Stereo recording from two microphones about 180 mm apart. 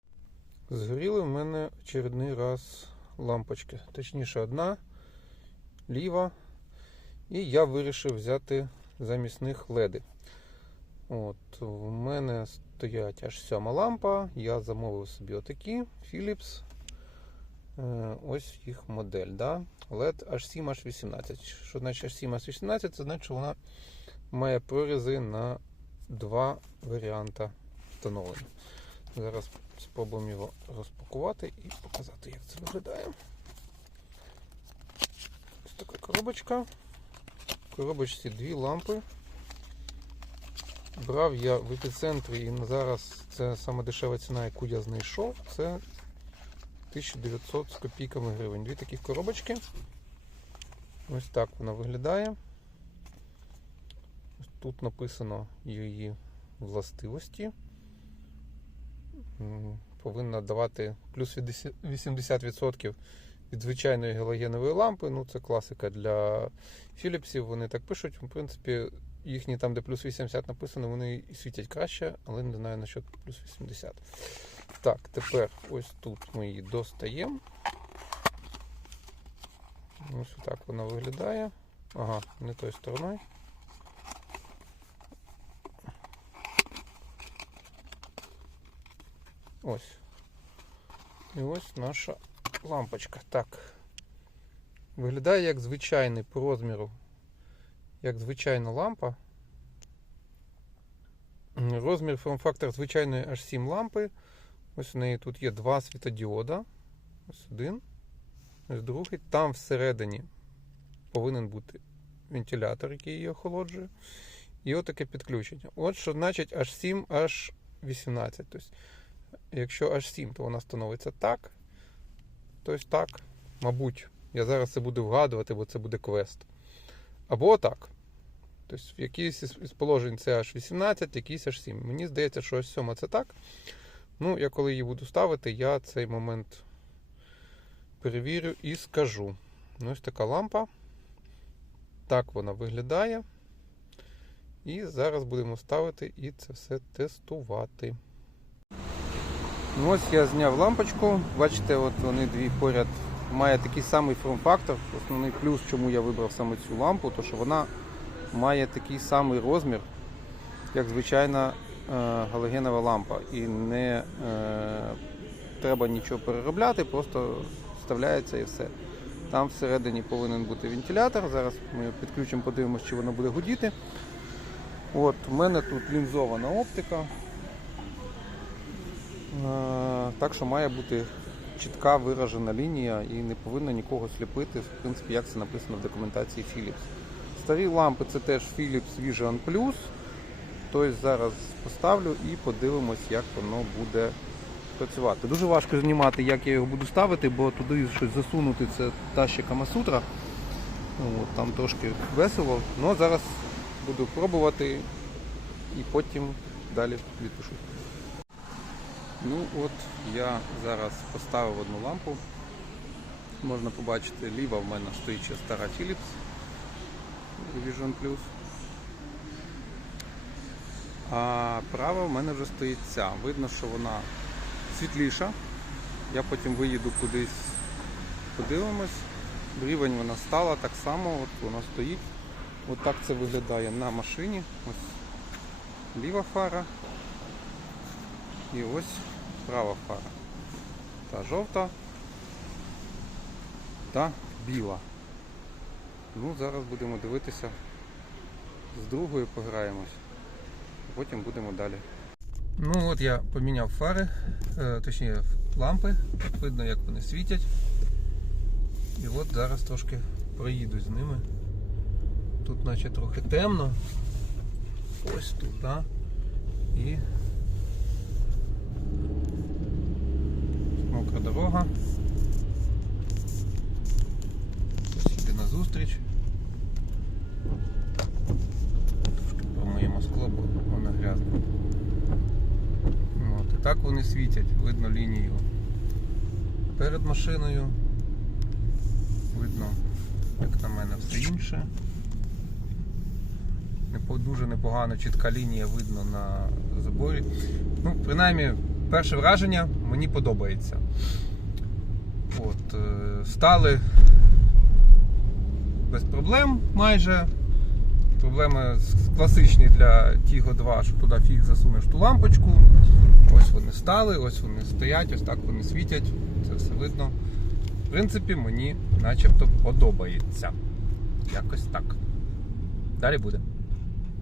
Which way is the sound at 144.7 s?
Centre (ahead or behind).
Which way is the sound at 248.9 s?
10° right (ahead or behind).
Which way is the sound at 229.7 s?
10° right (ahead or behind).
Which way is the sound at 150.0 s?
25° right (ahead or behind).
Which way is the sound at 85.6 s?
5° right (ahead or behind).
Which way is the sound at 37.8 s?
Centre (ahead or behind).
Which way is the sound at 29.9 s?
Centre (ahead or behind).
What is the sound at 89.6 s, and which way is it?
Speech, centre (ahead or behind).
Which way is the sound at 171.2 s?
Centre (ahead or behind).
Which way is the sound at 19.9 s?
Centre (ahead or behind).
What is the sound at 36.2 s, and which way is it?
Speech, centre (ahead or behind).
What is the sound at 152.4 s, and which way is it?
Speech, 5° right (ahead or behind).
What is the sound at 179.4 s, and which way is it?
Speech, 15° right (ahead or behind).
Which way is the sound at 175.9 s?
15° right (ahead or behind).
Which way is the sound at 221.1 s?
15° right (ahead or behind).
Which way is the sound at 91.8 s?
Centre (ahead or behind).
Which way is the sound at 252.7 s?
5° left (ahead or behind).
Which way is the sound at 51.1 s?
Centre (ahead or behind).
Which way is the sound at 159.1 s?
10° right (ahead or behind).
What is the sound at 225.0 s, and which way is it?
Speech, 15° right (ahead or behind).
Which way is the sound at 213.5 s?
15° right (ahead or behind).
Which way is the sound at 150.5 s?
Centre (ahead or behind).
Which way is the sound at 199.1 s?
15° left (ahead or behind).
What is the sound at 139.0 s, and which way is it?
Speech, centre (ahead or behind).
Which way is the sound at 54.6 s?
5° left (ahead or behind).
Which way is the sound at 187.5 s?
15° right (ahead or behind).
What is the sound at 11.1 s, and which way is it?
Speech, 5° right (ahead or behind).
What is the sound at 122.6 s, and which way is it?
Speech, 5° right (ahead or behind).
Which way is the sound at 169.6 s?
Centre (ahead or behind).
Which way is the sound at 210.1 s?
15° right (ahead or behind).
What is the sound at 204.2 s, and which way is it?
Speech, 5° right (ahead or behind).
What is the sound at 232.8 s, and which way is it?
Speech, 25° right (ahead or behind).